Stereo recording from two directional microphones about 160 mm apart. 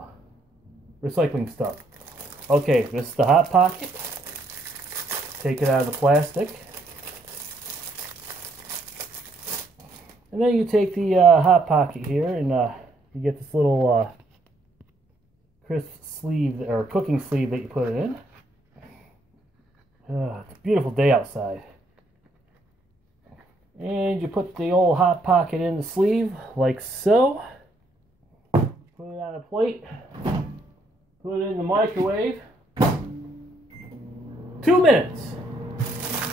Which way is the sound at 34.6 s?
Centre (ahead or behind).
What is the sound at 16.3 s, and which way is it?
Speech, centre (ahead or behind).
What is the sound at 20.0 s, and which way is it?
Speech, 5° right (ahead or behind).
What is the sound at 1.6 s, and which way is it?
Speech, 10° right (ahead or behind).